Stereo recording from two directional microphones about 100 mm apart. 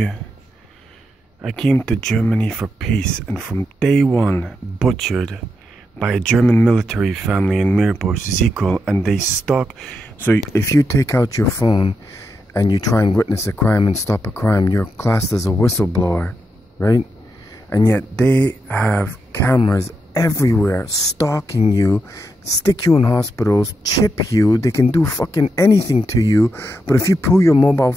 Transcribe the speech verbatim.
I came to Germany for peace, and from day one butchered by a German military family in Meerbusch, Ziegel, and they stalk. So if you take out your phone and you try and witness a crime and stop a crime, you're classed as a whistleblower, right? And yet they have cameras everywhere stalking you, stick you in hospitals, chip you, they can do fucking anything to you. But if you pull your mobile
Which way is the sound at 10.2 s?
25° left (ahead or behind).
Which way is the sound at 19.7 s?
35° left (ahead or behind).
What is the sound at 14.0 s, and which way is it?
Speech, 30° left (ahead or behind).